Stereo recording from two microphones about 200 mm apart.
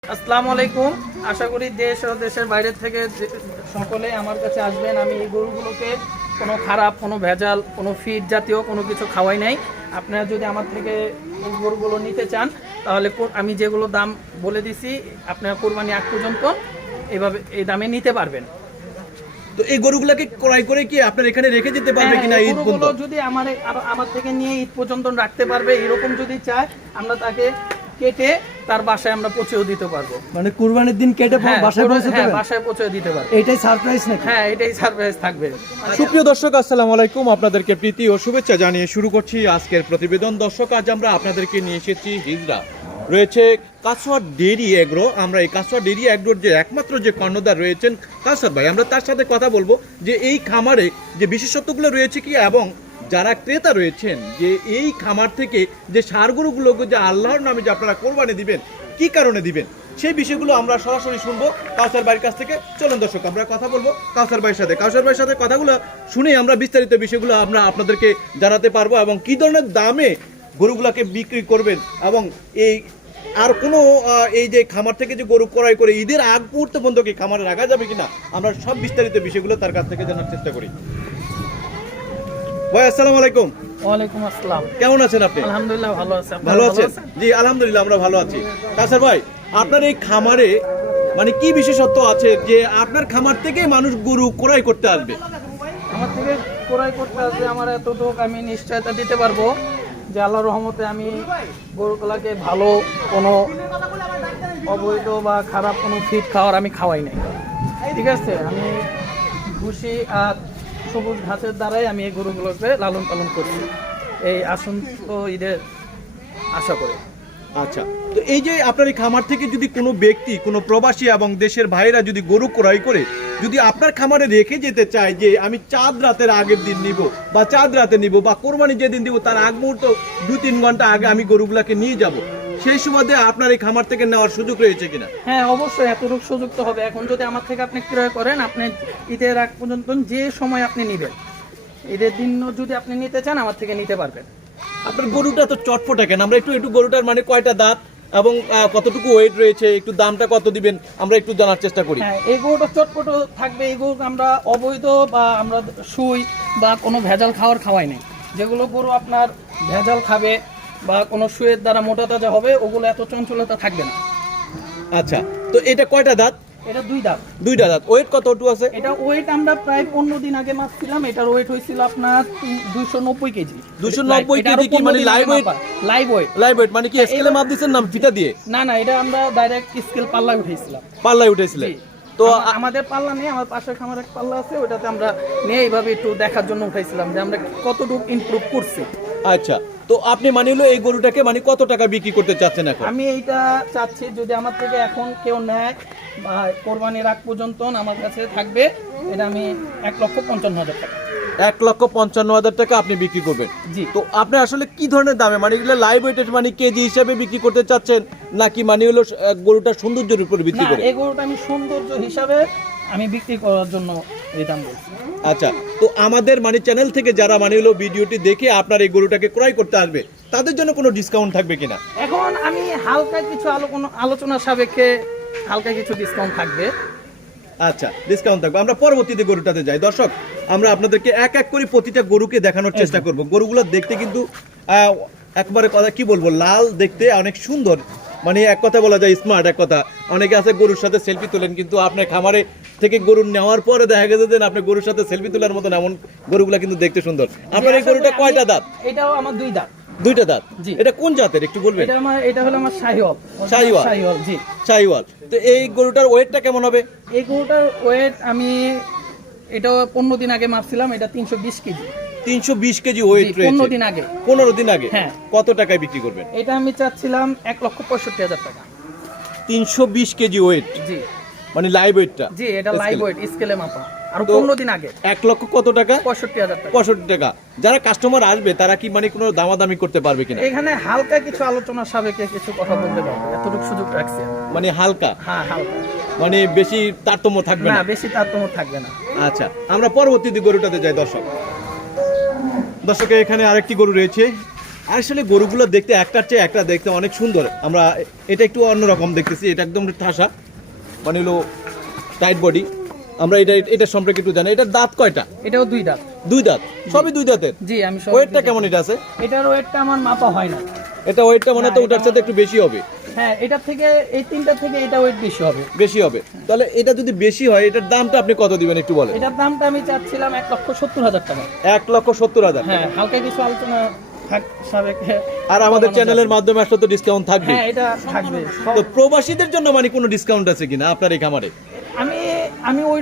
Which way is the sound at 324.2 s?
45° right (ahead or behind).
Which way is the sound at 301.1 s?
25° left (ahead or behind).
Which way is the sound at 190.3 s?
25° left (ahead or behind).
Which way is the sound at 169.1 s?
40° right (ahead or behind).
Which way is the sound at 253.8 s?
45° right (ahead or behind).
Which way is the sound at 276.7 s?
30° left (ahead or behind).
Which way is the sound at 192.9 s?
15° right (ahead or behind).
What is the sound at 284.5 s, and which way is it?
Speech, 30° left (ahead or behind).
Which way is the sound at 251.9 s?
40° right (ahead or behind).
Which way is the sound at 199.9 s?
40° right (ahead or behind).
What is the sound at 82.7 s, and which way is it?
A man's voice, 40° left (ahead or behind).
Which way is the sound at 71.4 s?
45° left (ahead or behind).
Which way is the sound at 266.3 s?
30° right (ahead or behind).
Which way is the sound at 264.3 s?
35° left (ahead or behind).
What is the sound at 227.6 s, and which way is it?
Speech, 40° left (ahead or behind).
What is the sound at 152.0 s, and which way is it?
Speech, 40° right (ahead or behind).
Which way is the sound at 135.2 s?
10° right (ahead or behind).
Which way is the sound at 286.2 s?
35° left (ahead or behind).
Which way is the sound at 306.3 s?
30° left (ahead or behind).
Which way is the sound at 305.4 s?
55° right (ahead or behind).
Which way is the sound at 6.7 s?
5° right (ahead or behind).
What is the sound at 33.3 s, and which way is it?
Speech, 30° left (ahead or behind).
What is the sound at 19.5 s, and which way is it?
A man's voice, 45° left (ahead or behind).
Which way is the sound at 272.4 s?
10° right (ahead or behind).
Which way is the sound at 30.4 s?
35° left (ahead or behind).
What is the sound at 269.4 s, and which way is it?
Speech, 25° left (ahead or behind).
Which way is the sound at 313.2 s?
40° right (ahead or behind).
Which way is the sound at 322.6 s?
35° right (ahead or behind).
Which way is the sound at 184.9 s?
5° right (ahead or behind).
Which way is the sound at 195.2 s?
30° right (ahead or behind).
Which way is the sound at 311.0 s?
25° left (ahead or behind).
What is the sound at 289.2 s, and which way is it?
Speech, 40° left (ahead or behind).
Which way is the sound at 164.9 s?
40° left (ahead or behind).